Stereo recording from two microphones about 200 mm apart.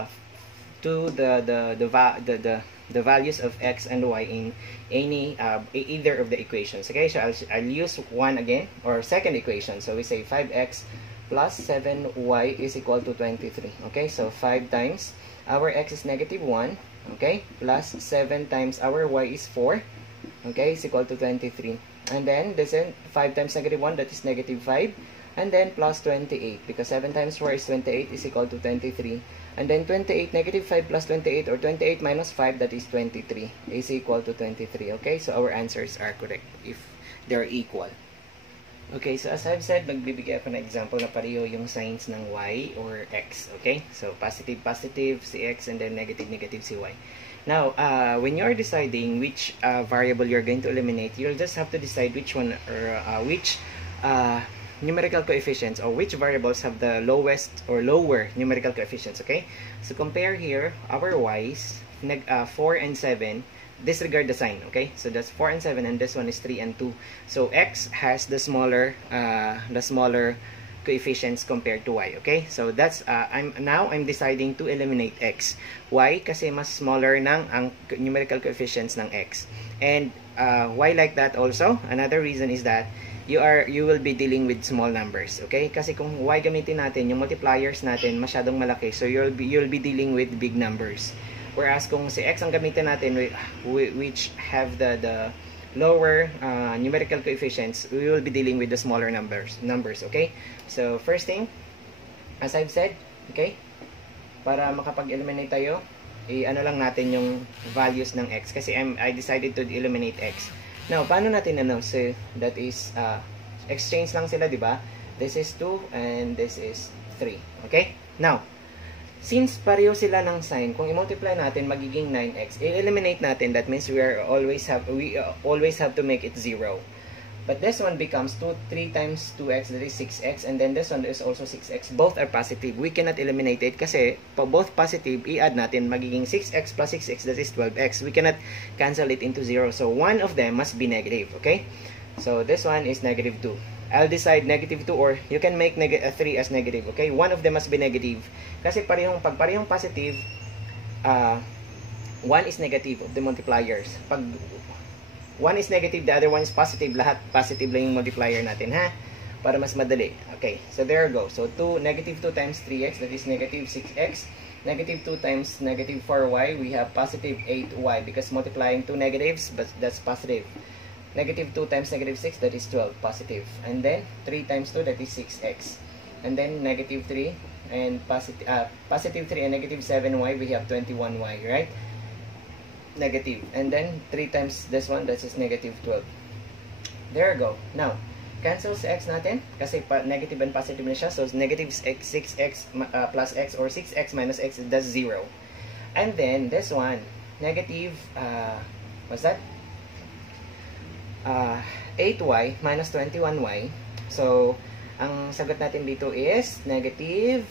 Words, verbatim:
to the the the the, the the values of x and y in any uh, either of the equations. Okay, so I'll, I'll use one again, or second equation. So we say five x plus seven y is equal to twenty-three. Okay, so five times our x is negative one, okay, plus seven times our y is four, okay, is equal to twenty-three. And then this is five times negative one, that is negative five, and then plus twenty-eight, because seven times four is twenty-eight, is equal to twenty-three. And then twenty-eight, negative five plus twenty-eight, or twenty-eight minus five, that is twenty-three, is equal to twenty-three. Okay, so our answers are correct if they're equal. Okay, so as I've said, magbibigay ako ng example na pareho yung signs ng y or x. Okay, so positive, positive si x, and then negative, negative si y. Now, uh, when you're deciding which uh, variable you're going to eliminate, you'll just have to decide which one, or uh, which uh, numerical coefficients, or which variables have the lowest or lower numerical coefficients. Okay, so compare here our y's, neg uh, four and seven. Disregard the sign. Okay, so that's four and seven, and this one is three and two. So x has the smaller uh, the smaller coefficients compared to y. Okay, so that's uh, I'm now I'm deciding to eliminate x. Y kasi mas smaller ng ang numerical coefficients ng x. And uh, why like that also? Another reason is that you are you will be dealing with small numbers. Okay, kasi kung y gamitin natin, yung multipliers natin masyadong malaki, so you'll be you'll be dealing with big numbers. Whereas kung si x ang gamitin natin, which have the the lower uh, numerical coefficients, we will be dealing with the smaller numbers numbers. Okay, so first thing, as I've said, okay, para makapag-eliminate tayo, i-ano lang natin yung values ng x, kasi I'm, I decided to eliminate x. Now, paano natin ano? So that is uh, exchange lang sila, di ba? This is two and this is three. Okay, now since pareho sila ng sign, kung i-multiply natin magiging nine x, i-eliminate natin, that means we are always have we uh, always have to make it zero. But this one becomes two, three times two x, that is six x, and then this one is also six x. Both are positive. We cannot eliminate it kasi pa both positive, i-add natin magiging six x plus six x, that is twelve x. We cannot cancel it into zero. So one of them must be negative, okay? So this one is negative two. I'll decide negative two, or you can make uh, three as negative, okay? One of them must be negative. Kasi parehong, pag parehong positive, uh, one is negative of the multipliers. Pag one is negative, the other one is positive, lahat positive lang yung multiplier natin, ha? Para mas madali. Okay, so there you go. So two, negative two times three x, that is negative six x. Negative two times negative four y, we have positive eight y, because multiplying two negatives, but that's positive. Negative two times negative six, that is twelve, positive. And then three times two, that is six x. And then negative three and positive uh, positive three and negative seven y, we have twenty-one y, right? Negative. And then three times this one, that is negative twelve. There you go. Now, cancel sa x natin kasi pa negative and positive na siya. So negative six x uh, plus x, or six x minus x, that's zero. And then this one, negative uh, what's that? Uh, eight y minus twenty-one y. So ang sagot natin dito is negative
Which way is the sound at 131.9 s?
50° right (ahead or behind).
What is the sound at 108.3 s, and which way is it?
Speech, 55° right (ahead or behind).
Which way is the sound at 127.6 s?
50° right (ahead or behind).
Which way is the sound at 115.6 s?
55° right (ahead or behind).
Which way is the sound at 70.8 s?
50° right (ahead or behind).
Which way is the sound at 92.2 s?
55° right (ahead or behind).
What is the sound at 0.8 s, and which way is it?
Speech, 50° right (ahead or behind).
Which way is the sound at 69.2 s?
55° right (ahead or behind).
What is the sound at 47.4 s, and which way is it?
Speech, 50° right (ahead or behind).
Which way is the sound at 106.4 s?
55° right (ahead or behind).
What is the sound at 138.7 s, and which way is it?
Speech, 55° right (ahead or behind).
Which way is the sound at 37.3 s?
40° right (ahead or behind).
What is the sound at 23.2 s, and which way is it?
Speech, 45° right (ahead or behind).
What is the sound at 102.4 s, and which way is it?
Speech, 50° right (ahead or behind).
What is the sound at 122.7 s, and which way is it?
Speech, 55° right (ahead or behind).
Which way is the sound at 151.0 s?
50° right (ahead or behind).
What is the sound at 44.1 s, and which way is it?
Speech, 50° right (ahead or behind).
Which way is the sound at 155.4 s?
50° right (ahead or behind).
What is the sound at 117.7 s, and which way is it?
A woman's voice, 55° right (ahead or behind).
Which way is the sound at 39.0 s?
55° right (ahead or behind).